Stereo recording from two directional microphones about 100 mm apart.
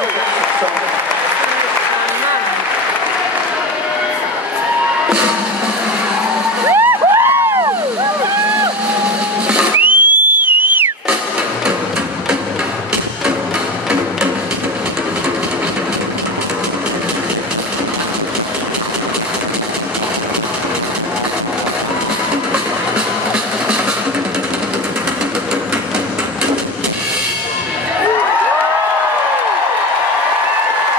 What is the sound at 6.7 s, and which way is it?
Vehicle, 25° right (ahead or behind).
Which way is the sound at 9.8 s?
20° right (ahead or behind).